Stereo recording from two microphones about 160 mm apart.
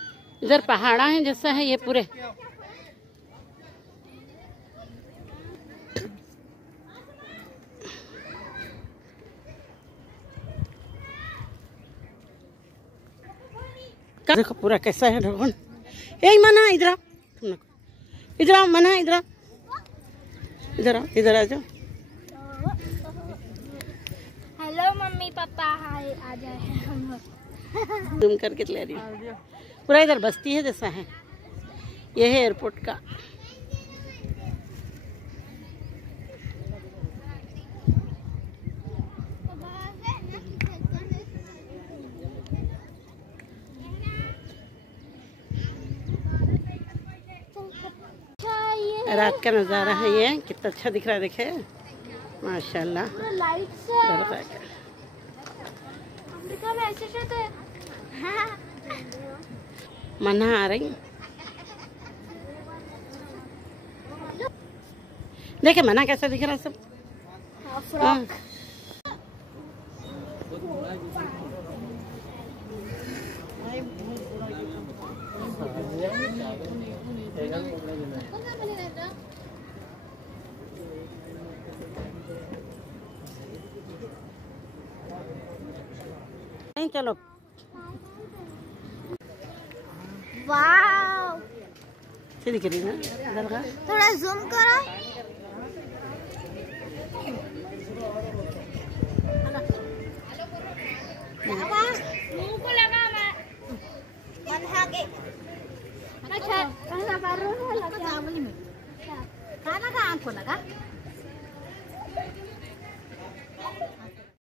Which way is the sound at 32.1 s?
5° left (ahead or behind).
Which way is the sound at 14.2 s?
Centre (ahead or behind).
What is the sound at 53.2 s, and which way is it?
A child's voice, 25° right (ahead or behind).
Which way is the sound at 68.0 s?
5° left (ahead or behind).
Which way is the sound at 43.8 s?
45° left (ahead or behind).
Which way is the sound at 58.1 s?
5° left (ahead or behind).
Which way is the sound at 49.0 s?
Centre (ahead or behind).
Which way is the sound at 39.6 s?
45° right (ahead or behind).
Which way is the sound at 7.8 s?
5° left (ahead or behind).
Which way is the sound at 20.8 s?
5° left (ahead or behind).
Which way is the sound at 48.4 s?
25° right (ahead or behind).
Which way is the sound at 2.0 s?
70° left (ahead or behind).